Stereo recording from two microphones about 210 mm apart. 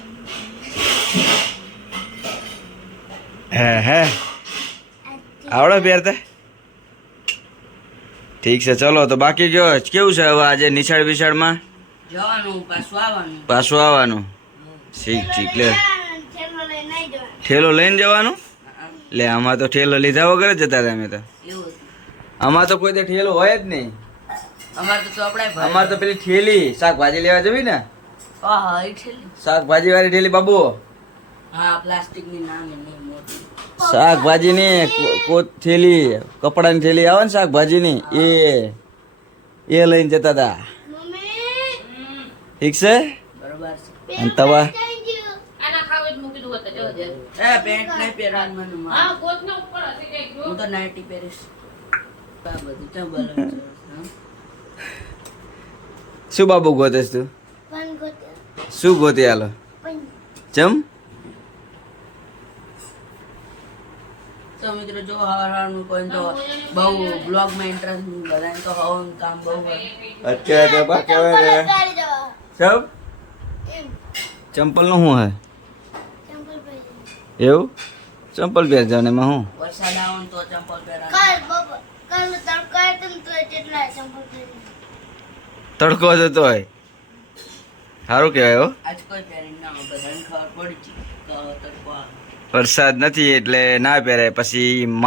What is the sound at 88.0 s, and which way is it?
A man's voice, 15° left (ahead or behind).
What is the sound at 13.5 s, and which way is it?
Speech, 15° left (ahead or behind).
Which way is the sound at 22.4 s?
25° left (ahead or behind).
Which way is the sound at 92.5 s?
15° left (ahead or behind).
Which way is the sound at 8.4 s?
10° left (ahead or behind).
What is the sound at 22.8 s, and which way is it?
A man's voice, 40° left (ahead or behind).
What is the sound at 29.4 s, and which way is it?
A man's voice, 15° left (ahead or behind).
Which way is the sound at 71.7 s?
25° left (ahead or behind).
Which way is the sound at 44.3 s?
10° right (ahead or behind).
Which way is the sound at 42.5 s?
5° right (ahead or behind).